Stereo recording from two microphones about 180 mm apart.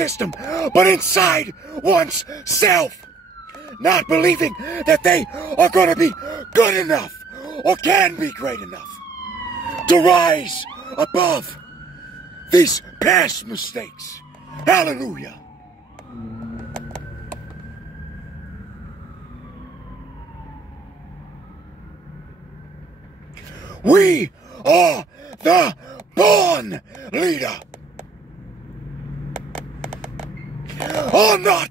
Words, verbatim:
system, but inside one's self. Not believing that they are going to be good enough or can be great enough to rise above these past mistakes. Hallelujah. We are the born leader. Are not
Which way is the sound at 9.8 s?
25° left (ahead or behind).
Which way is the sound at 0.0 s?
15° left (ahead or behind).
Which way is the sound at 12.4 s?
20° left (ahead or behind).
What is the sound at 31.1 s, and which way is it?
Speech, 20° left (ahead or behind).